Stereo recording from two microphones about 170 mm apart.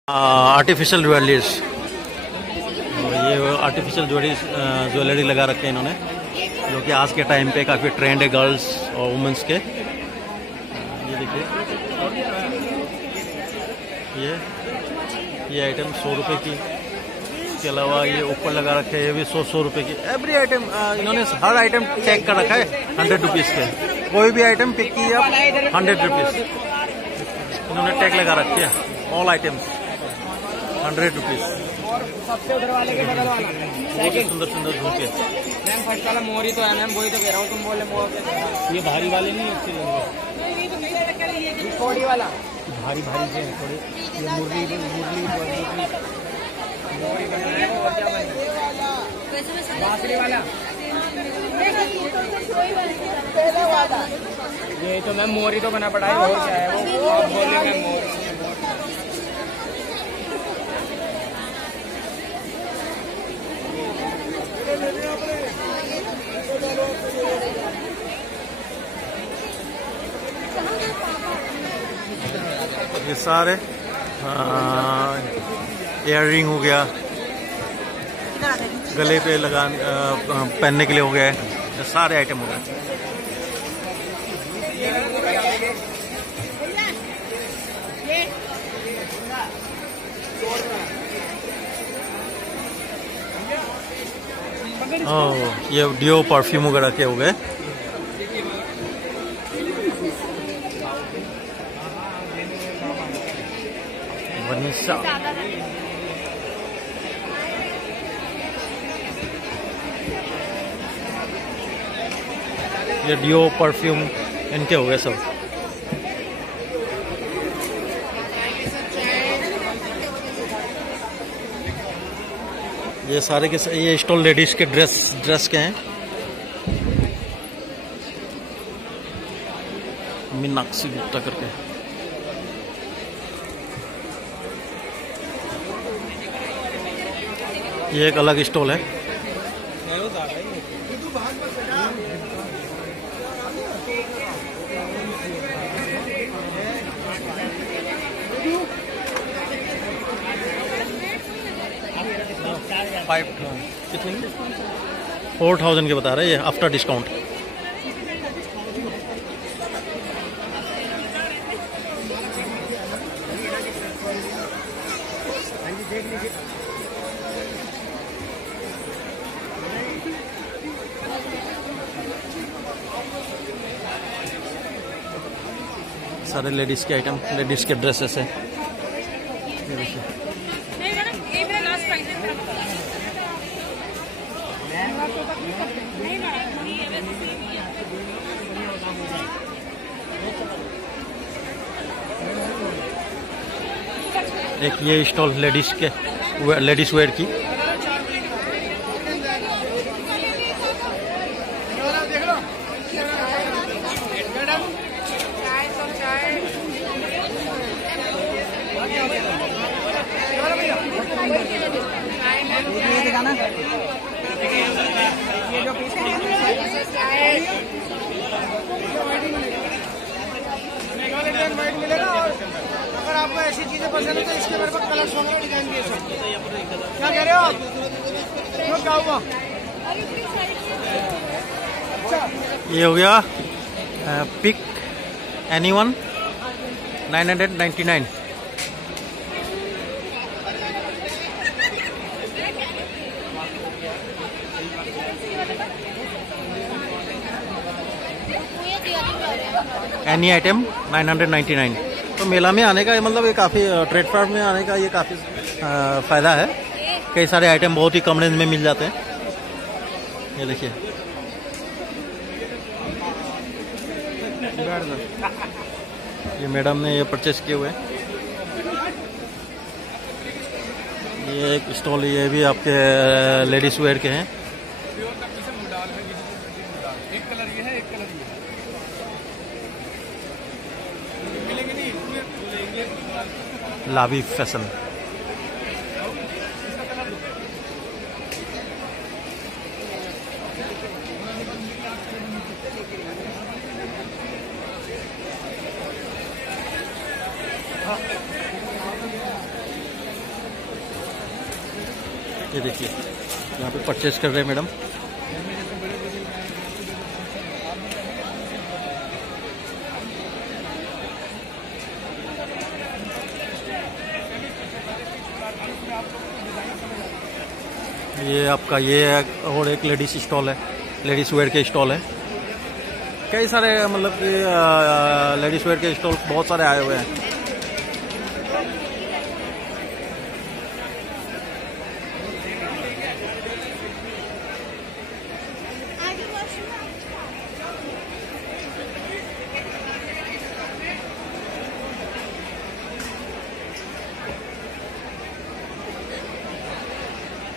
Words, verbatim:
Artificial jewelleries, ये artificial jewellery jewellery लगा रखे हैं इन्होंने, जो कि आज के टाइम पे काफ़ी ट्रेंड है गर्ल्स और वुमेंस के। ये देखिए, ये ये आइटम सौ रुपये की, इसके अलावा ये ऊपर लगा रखे हैं, ये भी सौ सौ रुपये की। एवरी आइटम इन्होंने हर आइटम टैग कर रखा है हंड्रेड रुपीज़ के। कोई भी आइटम पिक किए आप हंड्रेड रुपीज़ इन्होंने टैग लगा रखे है। All items hundred rupees. बहुत ही सुंदर सुंदर झुमके। मैम फर्स्ट वाला मोरी तो है मैम, वही तो कह रहा हूँ, तुम बोले मोर ये भारी वाले नहीं अच्छे लगे, थोड़ी वाला भारी भारी से थोड़े, ये मुरली मुरली बांसुरी वाला, ये तो मैम मोरी तो बना पड़ा है, और क्या है वो आप बोले मैम मोरी। ये सारे इयर रिंग हो गया, गले पे लगा पहनने के लिए हो गया है, ये सारे आइटम हो गए। ओह, ये डियो परफ्यूम वगैरह के हो गए। वनीशा, ये डियो परफ्यूम इनके हो गए सब। ये सारे के ये स्टॉल लेडीज के ड्रेस ड्रेस के हैं। मीनाक्षी गुप्ता करके। ये एक अलग स्टॉल है। फाइव कितने फोर थाउजेंड के बता रहे हैं ये आफ्टर डिस्काउंट। सारे लेडीज के आइटम, लेडीज के ड्रेसेस है। एक ये स्टॉल लेडीज के लेडीज वेयर की, मिलेगा। और अगर आपको ऐसी चीजें पसंद है तो इसके मेरे पास कलर सॉन्ग डिजाइन भी है। क्या कह रहे हो आप? क्यों क्या हुआ? ये हो गया pick anyone nine hundred ninety nine. Any item nine hundred ninety nine. तो मेला में आने का मतलब ये काफ़ी ट्रेड फेयर में आने का ये काफ़ी फ़ायदा है। कई सारे आइटम बहुत ही कम रेंज में मिल जाते हैं। ये देखिए ये मैडम ने ये परचेस किए हुए हैं। ये एक स्टॉल ये भी आपके लेडीज वेयर के हैं। लावी फैशन, ये देखिए यहाँ पे परचेस कर रहे हैं मैडम। ये आपका ये और एक लेडीज स्टॉल है, लेडीज वेयर के स्टॉल है। कई सारे मतलब कि लेडीज वेयर के स्टॉल बहुत सारे आए हुए हैं।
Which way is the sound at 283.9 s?
5° right (ahead or behind).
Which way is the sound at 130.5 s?
20° right (ahead or behind).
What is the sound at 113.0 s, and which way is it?
A man's voice, 10° right (ahead or behind).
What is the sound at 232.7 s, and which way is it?
A man's voice, 5° right (ahead or behind).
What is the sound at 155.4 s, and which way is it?
A man's voice, 5° right (ahead or behind).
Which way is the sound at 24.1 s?
15° right (ahead or behind).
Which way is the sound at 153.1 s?
Centre (ahead or behind).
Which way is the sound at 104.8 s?
10° right (ahead or behind).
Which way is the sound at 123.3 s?
10° right (ahead or behind).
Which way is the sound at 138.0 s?
5° right (ahead or behind).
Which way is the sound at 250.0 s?
5° right (ahead or behind).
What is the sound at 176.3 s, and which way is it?
Speech, 20° right (ahead or behind).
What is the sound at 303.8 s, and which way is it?
Speech, 10° right (ahead or behind).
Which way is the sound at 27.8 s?
10° right (ahead or behind).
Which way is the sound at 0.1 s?
Centre (ahead or behind).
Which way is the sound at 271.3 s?
30° right (ahead or behind).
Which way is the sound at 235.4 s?
Centre (ahead or behind).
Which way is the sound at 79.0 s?
10° right (ahead or behind).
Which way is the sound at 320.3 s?
10° right (ahead or behind).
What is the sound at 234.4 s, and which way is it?
Speech, 15° right (ahead or behind).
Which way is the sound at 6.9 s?
5° right (ahead or behind).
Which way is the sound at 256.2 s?
10° right (ahead or behind).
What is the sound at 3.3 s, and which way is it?
A man's voice, 5° right (ahead or behind).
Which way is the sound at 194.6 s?
10° right (ahead or behind).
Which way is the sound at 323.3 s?
10° right (ahead or behind).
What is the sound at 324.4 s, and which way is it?
Speech, 15° right (ahead or behind).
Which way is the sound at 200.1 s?
40° right (ahead or behind).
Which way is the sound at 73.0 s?
15° right (ahead or behind).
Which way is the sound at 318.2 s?
10° right (ahead or behind).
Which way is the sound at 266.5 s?
5° right (ahead or behind).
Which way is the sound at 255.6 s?
20° right (ahead or behind).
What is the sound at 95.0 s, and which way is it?
A man's voice, 10° right (ahead or behind).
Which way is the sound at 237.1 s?
5° right (ahead or behind).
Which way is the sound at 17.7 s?
10° right (ahead or behind).